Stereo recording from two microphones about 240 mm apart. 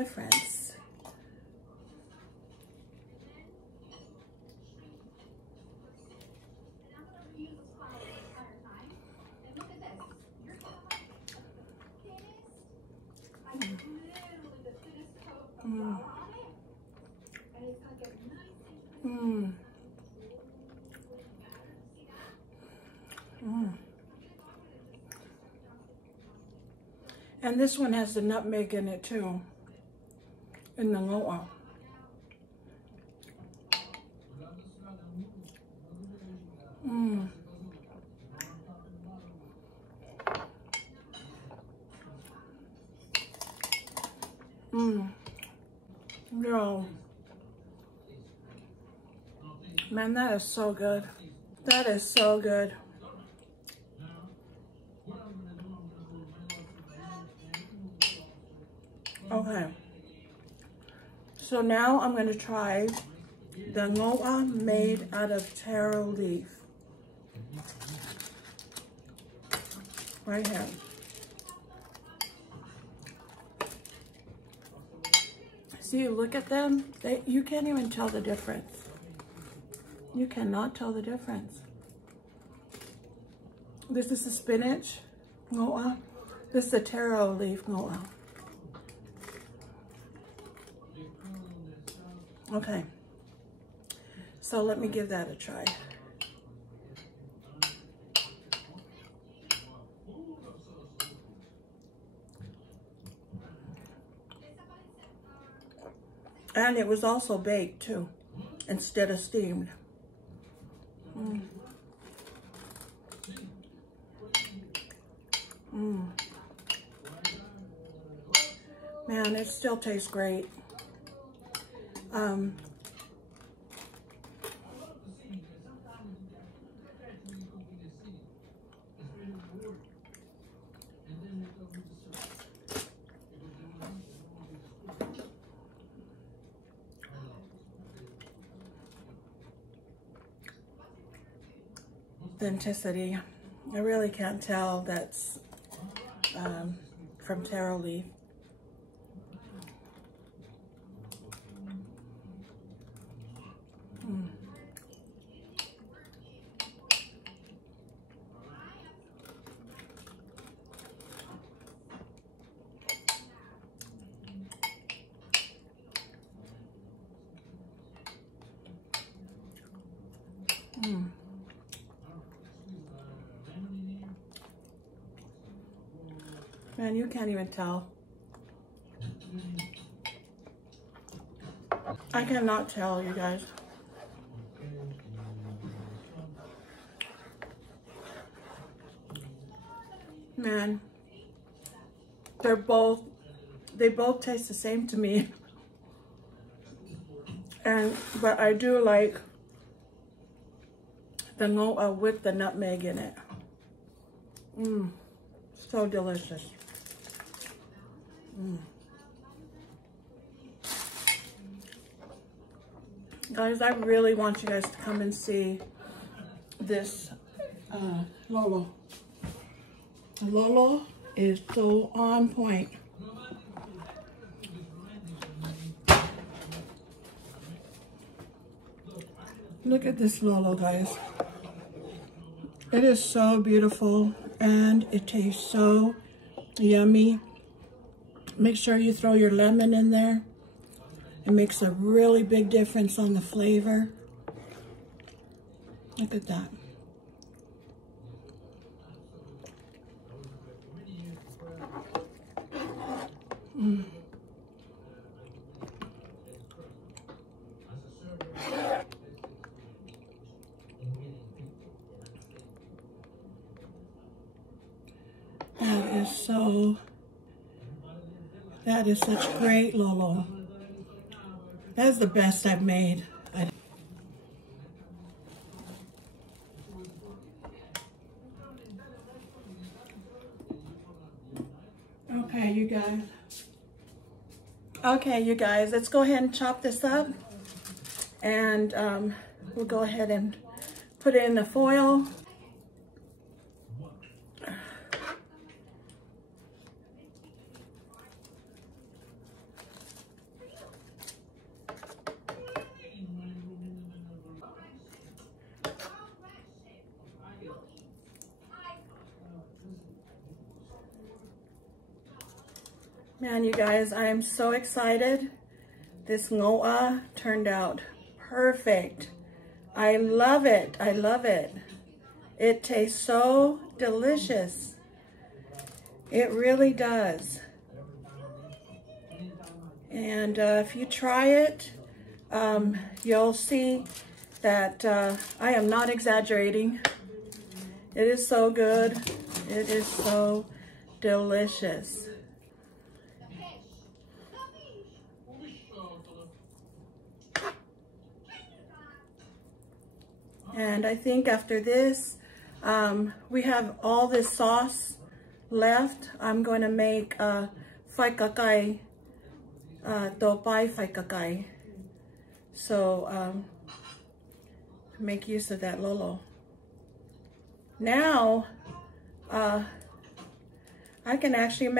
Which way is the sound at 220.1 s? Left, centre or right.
Right.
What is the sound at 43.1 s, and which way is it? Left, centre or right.
Cutlery, centre.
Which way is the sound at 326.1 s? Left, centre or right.
Centre.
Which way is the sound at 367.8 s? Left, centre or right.
Centre.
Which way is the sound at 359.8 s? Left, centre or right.
Centre.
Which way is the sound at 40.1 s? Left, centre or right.
Centre.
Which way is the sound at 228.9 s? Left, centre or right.
Right.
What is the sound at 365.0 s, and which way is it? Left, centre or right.
A woman's voice, centre.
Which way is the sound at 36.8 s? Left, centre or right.
Centre.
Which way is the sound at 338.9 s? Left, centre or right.
Centre.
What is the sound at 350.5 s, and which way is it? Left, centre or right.
A woman's voice, centre.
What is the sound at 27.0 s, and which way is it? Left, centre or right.
A woman's voice, centre.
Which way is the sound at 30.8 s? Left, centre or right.
Centre.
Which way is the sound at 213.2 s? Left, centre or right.
Centre.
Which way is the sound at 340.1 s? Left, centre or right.
Centre.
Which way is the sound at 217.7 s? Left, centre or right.
Centre.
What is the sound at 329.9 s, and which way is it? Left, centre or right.
Speech, centre.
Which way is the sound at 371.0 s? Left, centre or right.
Centre.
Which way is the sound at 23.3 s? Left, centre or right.
Centre.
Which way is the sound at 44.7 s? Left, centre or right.
Centre.